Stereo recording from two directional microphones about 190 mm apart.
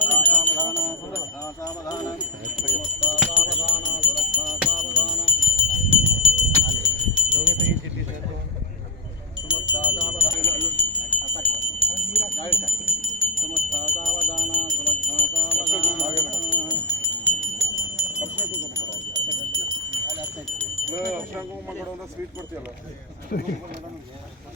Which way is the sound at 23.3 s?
50° left (ahead or behind).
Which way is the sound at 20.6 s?
10° left (ahead or behind).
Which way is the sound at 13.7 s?
30° left (ahead or behind).